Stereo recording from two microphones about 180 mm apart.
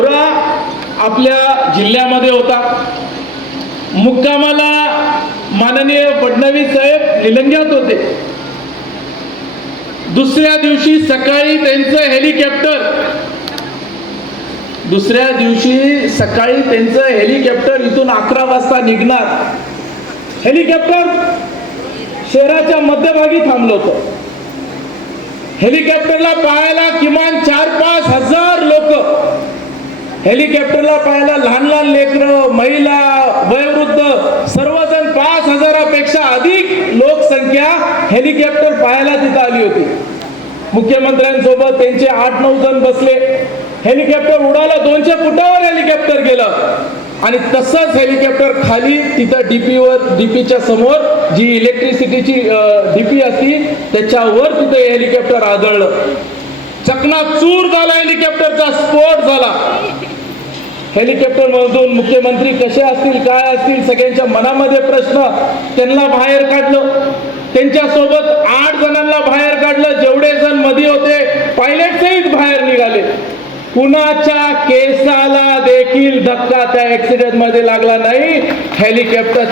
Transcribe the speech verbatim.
आपल्या जिल्ह्यामध्ये होता. मुक्कामाला माननीय फडणवीस साहेब निलंग्यात होते. दुसऱ्या दिवशी सकाळी त्यांचं हेलिकॉप्टर दुसऱ्या दिवशी सकाळी त्यांचं हेलिकॉप्टर इथून अकरा वाजता निघणार. हेलिकॉप्टर शहराच्या मध्यभागी थांबलं होतं. हेलिकॉप्टरला पाहायला किमान चार पाच हजार लोक, हेलिकॉप्टरला पाहायला लहान लहान लेकरं, महिला, वयोवृद्ध सर्वजण पाच हजारापेक्षा अधिक लोकसंख्या हेलिकॉप्टर पाहायला तिथं आली होती. मुख्यमंत्र्यांसोबत त्यांचे आठ नऊ जण बसले. हेलिकॉप्टर उडाला, दोनशे फुटावर हेलिकॉप्टर गेलं आणि तसंच हेलिकॉप्टर खाली तिथं डीपीवर डीपीच्या समोर जी इलेक्ट्रिसिटीची डीपी असती त्याच्यावर तिथं हेलिकॉप्टर आदळलं. चकनाचूर झाला, हेलिकॉप्टरचा स्फोट झाला. हेलिकॉप्टर मधून मुख्यमंत्री कसे असतील, काय असतील, सगळ्यांच्या मनामध्ये प्रश्न. त्यांना बाहेर काढलं. त्यांच्या सोबत आठ जणांना बाहेर काढलं. जेवढे जण मध्ये होते पायलट सहित बाहेर निघाले. कुणाच्या केसाला देखील धक्का त्या ऍक्सिडेंट मध्ये लागला नाही. हेलिकॉप्टर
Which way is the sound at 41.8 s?
30° left (ahead or behind).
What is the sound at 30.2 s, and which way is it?
A man's voice, 40° left (ahead or behind).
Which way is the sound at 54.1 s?
30° left (ahead or behind).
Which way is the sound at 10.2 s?
45° left (ahead or behind).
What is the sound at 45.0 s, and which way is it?
A man's voice, 35° left (ahead or behind).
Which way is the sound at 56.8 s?
30° left (ahead or behind).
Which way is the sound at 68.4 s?
40° left (ahead or behind).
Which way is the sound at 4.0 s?
40° left (ahead or behind).